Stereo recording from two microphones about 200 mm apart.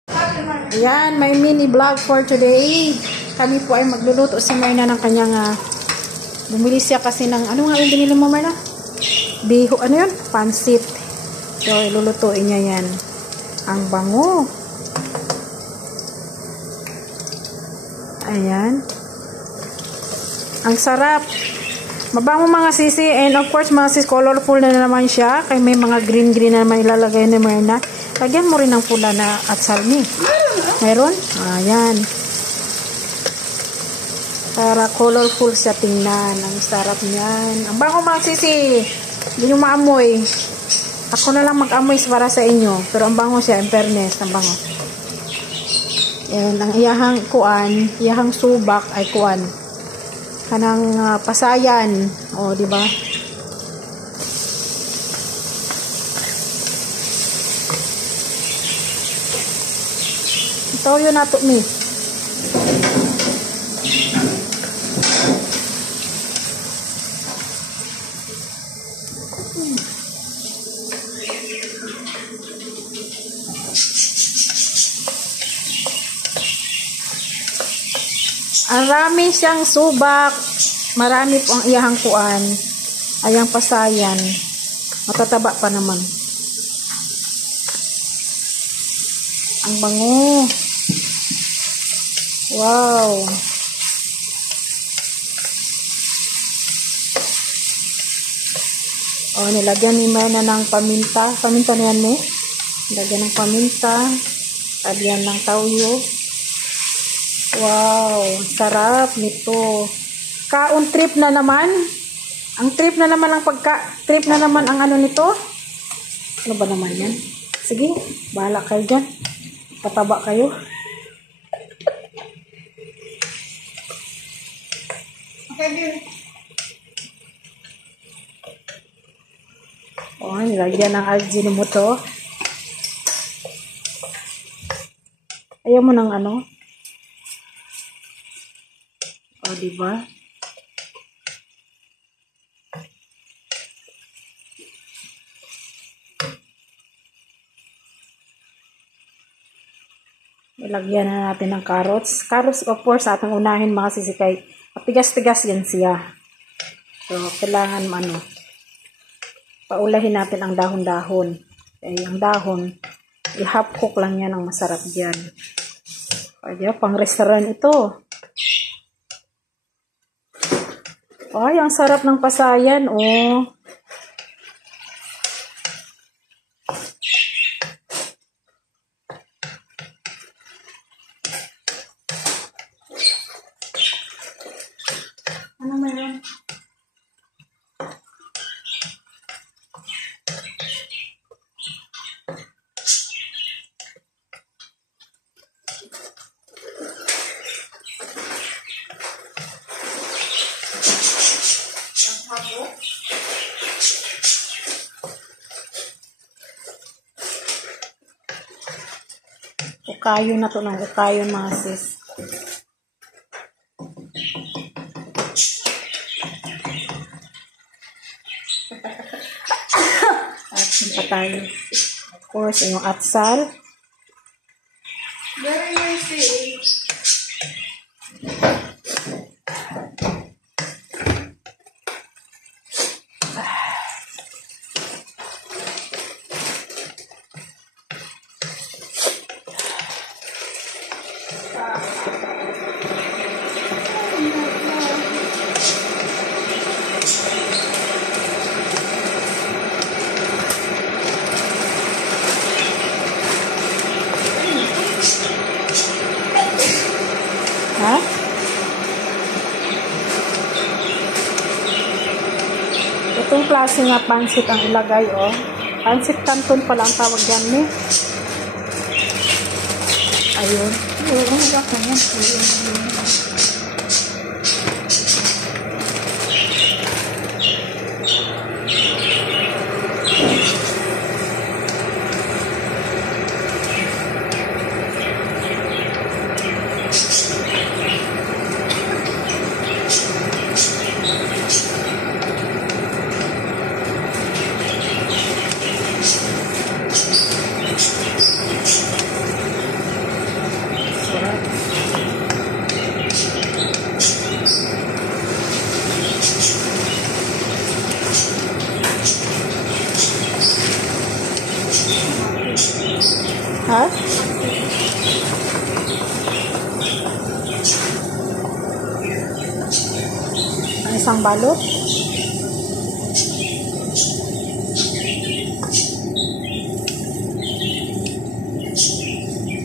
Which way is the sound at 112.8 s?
20° right (ahead or behind).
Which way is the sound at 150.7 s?
10° right (ahead or behind).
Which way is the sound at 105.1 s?
5° right (ahead or behind).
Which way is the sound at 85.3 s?
5° left (ahead or behind).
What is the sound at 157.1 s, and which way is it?
Speech, centre (ahead or behind).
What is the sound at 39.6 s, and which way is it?
Speech, 10° left (ahead or behind).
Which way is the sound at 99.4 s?
10° right (ahead or behind).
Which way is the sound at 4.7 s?
15° left (ahead or behind).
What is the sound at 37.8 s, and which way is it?
Speech, 10° left (ahead or behind).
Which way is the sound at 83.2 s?
10° left (ahead or behind).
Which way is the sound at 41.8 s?
5° left (ahead or behind).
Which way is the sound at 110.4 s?
15° right (ahead or behind).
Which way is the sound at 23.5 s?
5° left (ahead or behind).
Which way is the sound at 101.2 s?
20° right (ahead or behind).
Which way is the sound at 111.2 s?
20° right (ahead or behind).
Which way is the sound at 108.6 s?
15° right (ahead or behind).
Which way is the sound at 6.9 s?
5° left (ahead or behind).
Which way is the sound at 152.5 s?
Centre (ahead or behind).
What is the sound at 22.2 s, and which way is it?
Speech, 5° left (ahead or behind).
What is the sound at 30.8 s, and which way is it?
Speech, centre (ahead or behind).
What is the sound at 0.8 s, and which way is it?
A woman's voice, 20° left (ahead or behind).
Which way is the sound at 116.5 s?
10° right (ahead or behind).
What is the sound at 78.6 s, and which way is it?
Speech, centre (ahead or behind).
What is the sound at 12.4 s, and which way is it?
Speech, centre (ahead or behind).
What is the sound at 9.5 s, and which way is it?
Speech, centre (ahead or behind).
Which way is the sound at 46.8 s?
10° left (ahead or behind).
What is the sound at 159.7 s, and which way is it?
A woman's voice, 10° right (ahead or behind).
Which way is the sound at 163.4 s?
15° right (ahead or behind).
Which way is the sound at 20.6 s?
Centre (ahead or behind).